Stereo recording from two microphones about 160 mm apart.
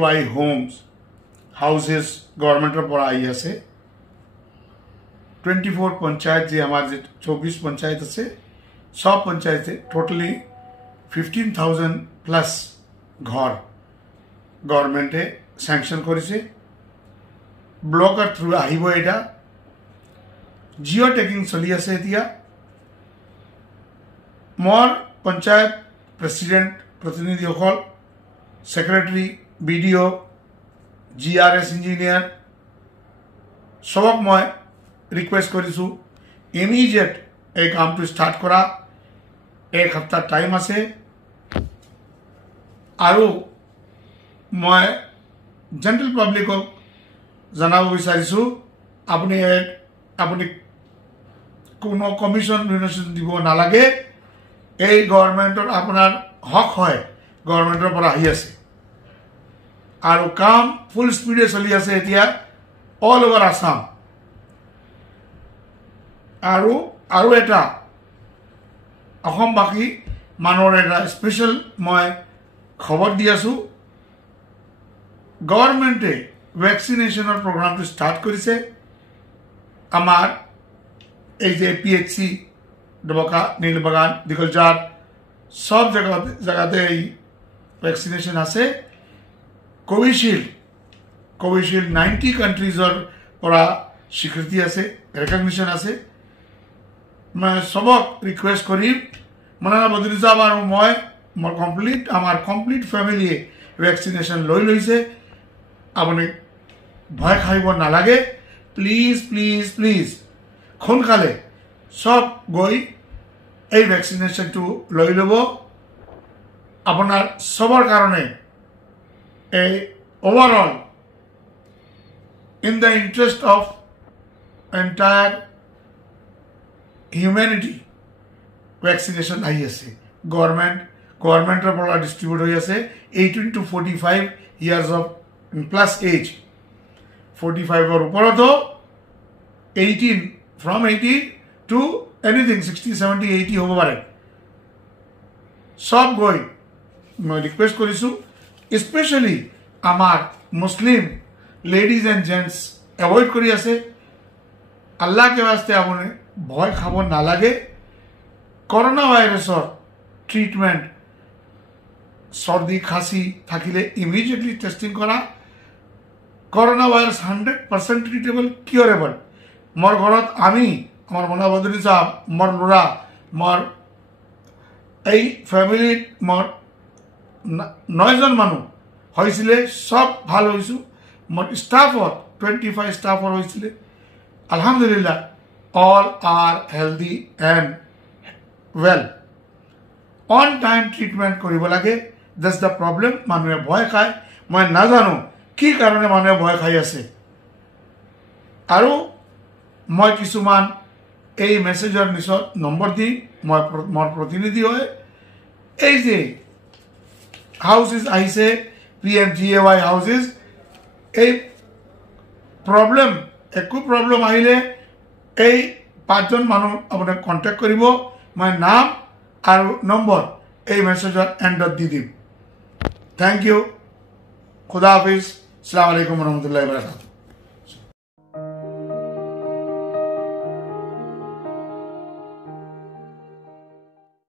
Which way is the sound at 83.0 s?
10° right (ahead or behind).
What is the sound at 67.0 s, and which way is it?
Speech, 10° right (ahead or behind).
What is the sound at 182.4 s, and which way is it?
A man's voice, 15° right (ahead or behind).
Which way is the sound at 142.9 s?
15° right (ahead or behind).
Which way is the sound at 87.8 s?
15° right (ahead or behind).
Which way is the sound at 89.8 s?
15° right (ahead or behind).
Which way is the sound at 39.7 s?
15° right (ahead or behind).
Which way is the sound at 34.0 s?
20° right (ahead or behind).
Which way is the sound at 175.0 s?
15° right (ahead or behind).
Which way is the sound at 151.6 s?
15° right (ahead or behind).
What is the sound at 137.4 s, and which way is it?
Speech, 10° right (ahead or behind).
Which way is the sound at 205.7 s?
15° right (ahead or behind).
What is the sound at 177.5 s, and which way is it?
A man's voice, 15° right (ahead or behind).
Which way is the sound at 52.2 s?
40° right (ahead or behind).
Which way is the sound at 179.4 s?
15° right (ahead or behind).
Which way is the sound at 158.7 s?
15° right (ahead or behind).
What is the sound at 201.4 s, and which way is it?
A man's voice, 15° right (ahead or behind).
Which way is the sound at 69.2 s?
15° right (ahead or behind).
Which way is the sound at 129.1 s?
10° right (ahead or behind).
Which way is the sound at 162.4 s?
10° right (ahead or behind).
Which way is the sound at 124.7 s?
15° right (ahead or behind).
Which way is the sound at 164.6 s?
15° right (ahead or behind).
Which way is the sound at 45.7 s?
35° right (ahead or behind).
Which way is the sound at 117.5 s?
15° right (ahead or behind).